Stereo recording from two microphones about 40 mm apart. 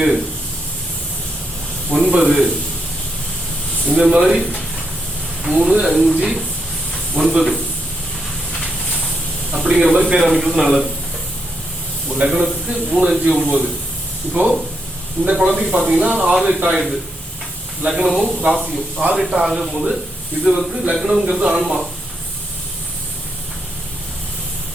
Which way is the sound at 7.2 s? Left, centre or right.
Centre.